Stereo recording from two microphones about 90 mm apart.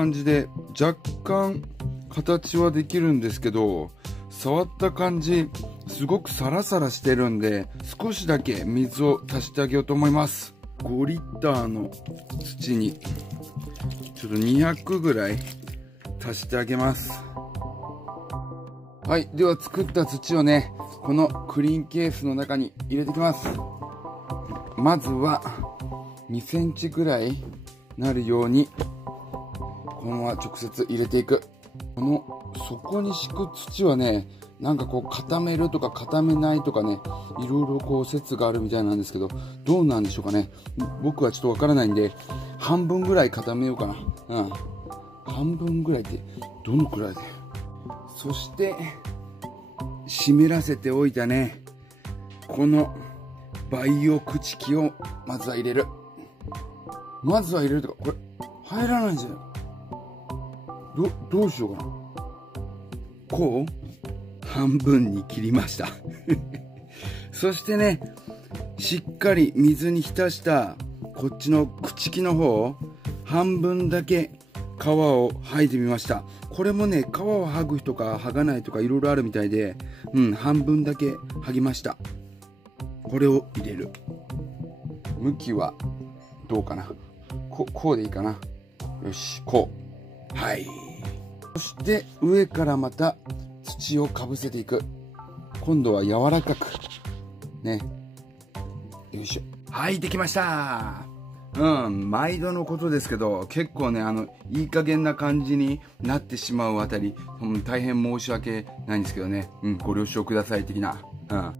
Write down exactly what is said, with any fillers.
感じで若干形はできるんですけど、触った感じすごくサラサラしてるんで、少しだけ水を足してあげようと思います。ごリッターの土にちょっとにひゃくぐらい足してあげます。はい、では作った土をね、このクリーンケースの中に入れていきます。まずはにセンチぐらいなるようにこのまま直接入れていく。この底に敷く土はね、なんかこう固めるとか固めないとかね、いろいろこう説があるみたいなんですけど、どうなんでしょうかね。僕はちょっとわからないんで、半分ぐらい固めようかな。うん。半分ぐらいってどのくらいで。そして湿らせておいたね、この培養朽ち木をまずは入れる。まずは入れるとか、これ入らないんじゃない？どどうしようかな。こう半分に切りましたそしてね、しっかり水に浸したこっちの朽木の方を半分だけ皮を剥いでみました。これもね、皮を剥ぐとか剥がないとかいろいろあるみたいで、うん、半分だけ剥ぎました。これを入れる。向きはどうかな。ここうでいいかな。よし、こう。はい。そして上からまた土をかぶせていく。今度は柔らかくね。よいしょ。はい、できました。うん、毎度のことですけど、結構ね、あのいい加減な感じになってしまうあたり、うん、大変申し訳ないんですけどね、うん、ご了承ください的な。うん、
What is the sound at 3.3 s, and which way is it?
Speech, 5° right (ahead or behind).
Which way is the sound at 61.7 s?
Centre (ahead or behind).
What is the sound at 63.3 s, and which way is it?
Speech, 20° left (ahead or behind).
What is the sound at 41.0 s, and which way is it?
Speech, 55° left (ahead or behind).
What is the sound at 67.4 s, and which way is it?
Speech, 15° left (ahead or behind).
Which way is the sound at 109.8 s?
20° left (ahead or behind).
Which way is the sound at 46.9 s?
55° left (ahead or behind).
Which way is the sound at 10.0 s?
5° right (ahead or behind).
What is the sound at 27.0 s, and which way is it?
Speech, 45° left (ahead or behind).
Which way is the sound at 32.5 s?
75° left (ahead or behind).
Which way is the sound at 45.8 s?
90° left.